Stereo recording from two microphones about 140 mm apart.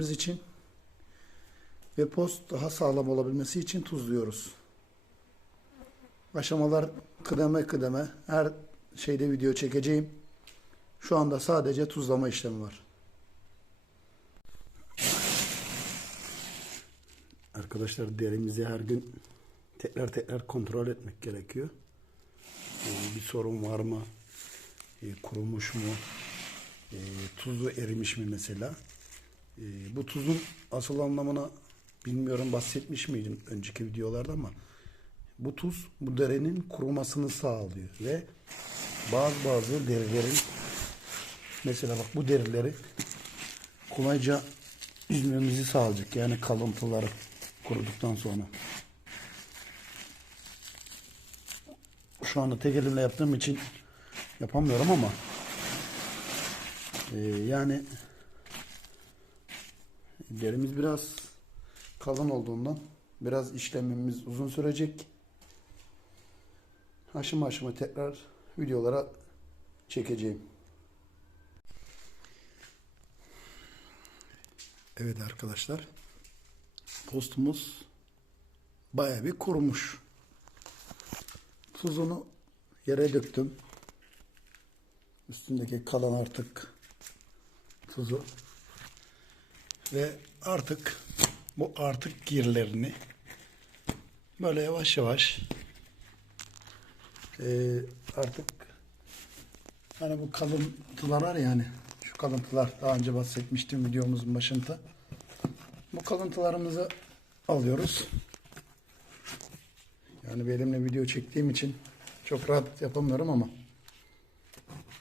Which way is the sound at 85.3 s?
35° left (ahead or behind).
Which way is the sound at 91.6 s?
Centre (ahead or behind).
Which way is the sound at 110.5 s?
10° left (ahead or behind).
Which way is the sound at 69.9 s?
Centre (ahead or behind).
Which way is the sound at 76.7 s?
10° right (ahead or behind).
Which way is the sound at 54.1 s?
15° left (ahead or behind).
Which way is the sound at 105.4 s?
10° left (ahead or behind).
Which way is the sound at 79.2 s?
10° right (ahead or behind).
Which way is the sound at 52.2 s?
10° left (ahead or behind).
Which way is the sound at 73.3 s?
10° right (ahead or behind).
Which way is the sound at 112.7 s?
30° left (ahead or behind).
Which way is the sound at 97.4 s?
35° left (ahead or behind).